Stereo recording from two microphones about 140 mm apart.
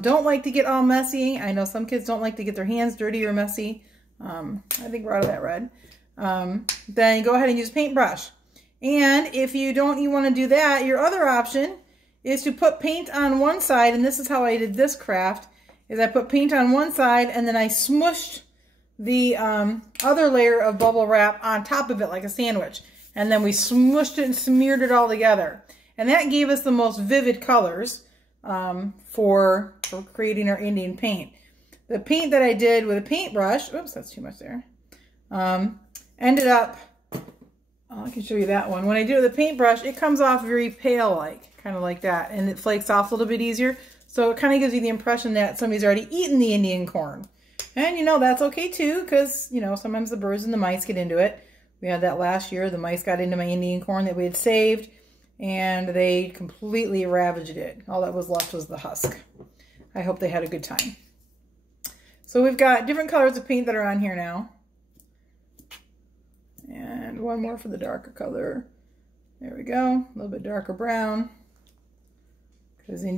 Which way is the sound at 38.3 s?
5° left (ahead or behind).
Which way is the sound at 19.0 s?
20° left (ahead or behind).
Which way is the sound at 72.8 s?
10° left (ahead or behind).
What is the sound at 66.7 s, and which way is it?
Speech, 10° left (ahead or behind).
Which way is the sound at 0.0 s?
5° right (ahead or behind).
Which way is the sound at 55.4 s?
5° left (ahead or behind).